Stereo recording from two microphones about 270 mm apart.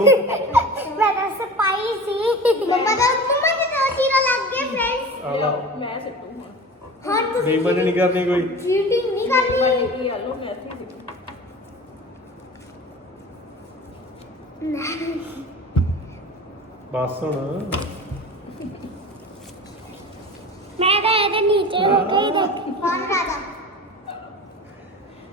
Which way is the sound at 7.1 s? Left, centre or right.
Centre.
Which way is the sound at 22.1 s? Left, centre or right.
Centre.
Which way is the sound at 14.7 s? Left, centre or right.
Centre.